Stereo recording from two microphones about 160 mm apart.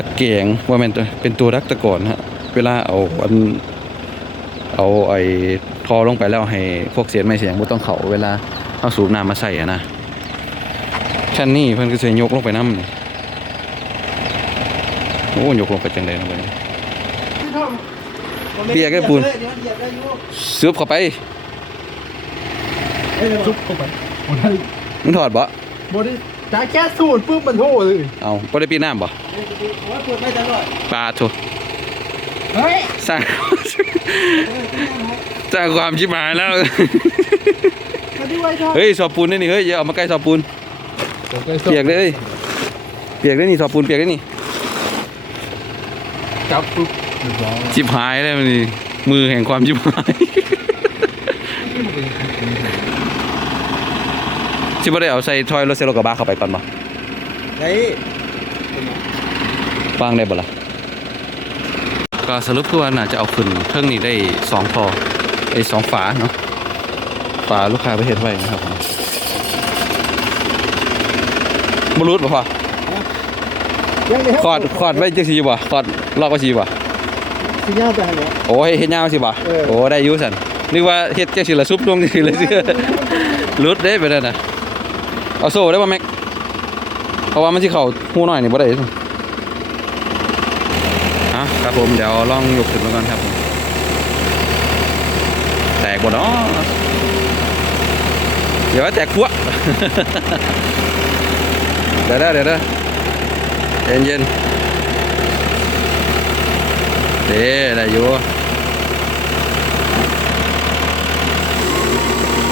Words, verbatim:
แกงว่ามันเป็นตัวดักตะกอนฮะเวลาเอาอันเอาไอ้ทอลงไปแล้วให้พวกเศษไม้เสียงบ่ต้องเข้าเวลาเอาสูบน้ำมาใส่อะนะชั้นนี้เพิ่นก็สิยกลงไปน้ำนี่โอ้ยกลงไปจังได๋ลงไปเปียกได้ปูนซึบเข้าไปซุบเข้าไปมันถอดบ่บ่ได้จ่ายแค่สูตรปุ๊บมันโหเลยเอาบ่ได้ปีน้ำบ่ปลาถูกเฮ้ยสร้างสร้างความชิบหายแล้วเฮ้ยสอบปูนนี่นี่เฮ้ยอย่าเอามาใกล้สอบปูนเปียกเลยเปียกได้นี่สอบปูนเปียกได้นี่จับปุ๊บชิบหายเลยมันนี่มือแห่งความชิบหายชิบะได้เอาใส่ทอยรถเซลล์กระบะเข้าไปก่อนบ่ได้ฟังได้บ่ล่ะก็สรุปคือว่าน่าจะเอาขึ้นเครื่องนี้ได้สองทอไอ้สองฝาเนาะฝาลูกค้าไปเห็นไว้นะครับบรูดป่ะพ่อขอดขอดไว้จังสีบ่ขอดลอกไว้สีบ่สียาวไปเลยโอ้ยเฮ็ดยาวสิบ่โอ้ได้อยู่สันนึกว่าเฮ็ดจังสีละซุปลงจังสีเลยสิรูดได้ไปได้นะเอาโซ่ได้ป่ะแม็กเพราะว่ามันสิเข้าหูหน่อยนี่บ่ได้ครับผมเดี๋ยวลองยกขึ้นมาก่อนครับแตกหมดเนาะเดี๋ยวแตกพวกเดี๋ยวเดี๋ยวเดี๋ยวเย็นเย็นเดี๋ยวได้อยู่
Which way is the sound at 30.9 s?
5° right (ahead or behind).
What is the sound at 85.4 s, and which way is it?
Speech, 5° right (ahead or behind).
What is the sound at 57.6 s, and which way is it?
Speech, 90° left.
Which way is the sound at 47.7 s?
Centre (ahead or behind).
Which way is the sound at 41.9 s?
10° right (ahead or behind).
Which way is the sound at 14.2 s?
50° right (ahead or behind).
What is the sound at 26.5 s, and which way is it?
Speech, 30° left (ahead or behind).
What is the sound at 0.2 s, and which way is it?
Speech, 5° right (ahead or behind).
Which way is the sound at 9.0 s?
10° right (ahead or behind).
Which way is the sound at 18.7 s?
15° right (ahead or behind).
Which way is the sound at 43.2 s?
15° left (ahead or behind).